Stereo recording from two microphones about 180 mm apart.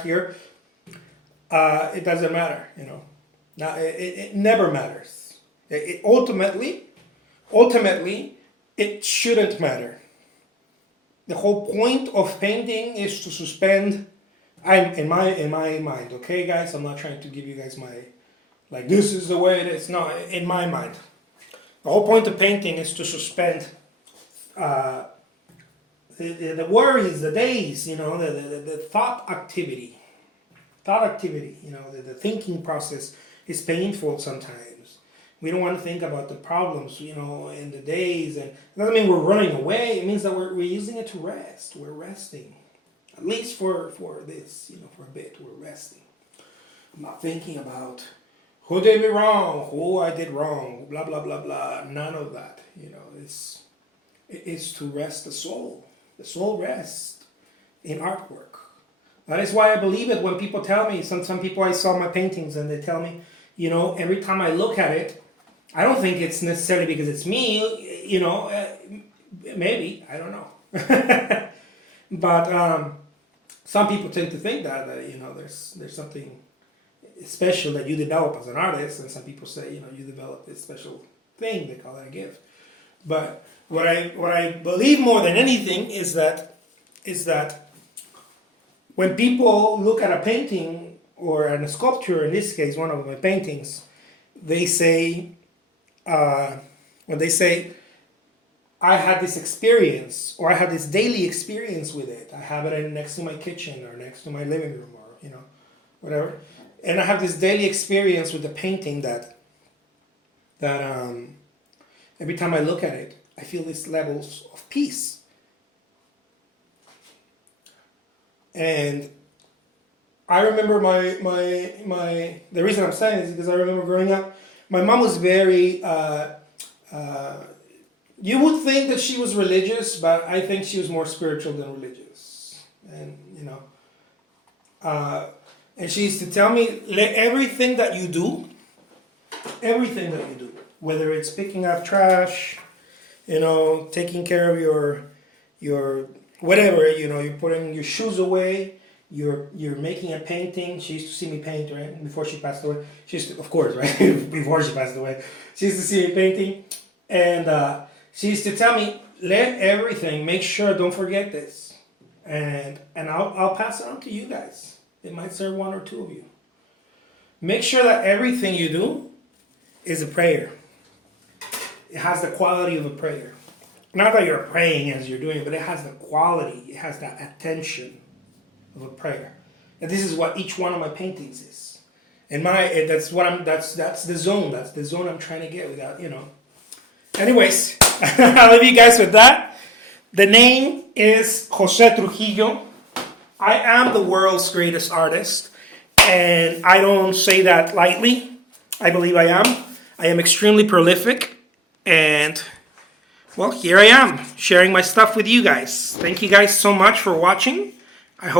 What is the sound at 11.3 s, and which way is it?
Speech, 50° left (ahead or behind).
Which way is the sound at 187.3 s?
50° left (ahead or behind).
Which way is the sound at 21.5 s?
25° left (ahead or behind).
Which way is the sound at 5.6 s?
55° left (ahead or behind).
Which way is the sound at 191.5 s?
40° right (ahead or behind).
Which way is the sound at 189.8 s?
15° left (ahead or behind).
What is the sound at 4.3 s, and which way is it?
Speech, 45° left (ahead or behind).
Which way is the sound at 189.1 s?
25° left (ahead or behind).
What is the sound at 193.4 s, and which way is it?
Speech, 15° left (ahead or behind).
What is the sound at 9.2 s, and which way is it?
Speech, 50° left (ahead or behind).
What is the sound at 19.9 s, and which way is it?
A man's voice, 40° left (ahead or behind).